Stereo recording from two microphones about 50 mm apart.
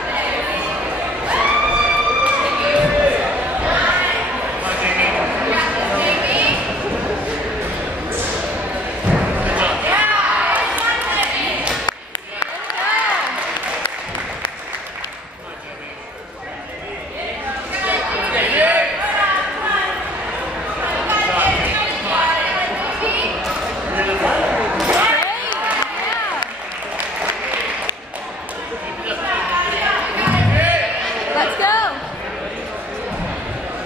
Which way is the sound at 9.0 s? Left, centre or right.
Right.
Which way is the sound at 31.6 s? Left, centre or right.
Left.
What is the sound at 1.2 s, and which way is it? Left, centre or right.
Crowd, right.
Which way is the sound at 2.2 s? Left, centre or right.
Centre.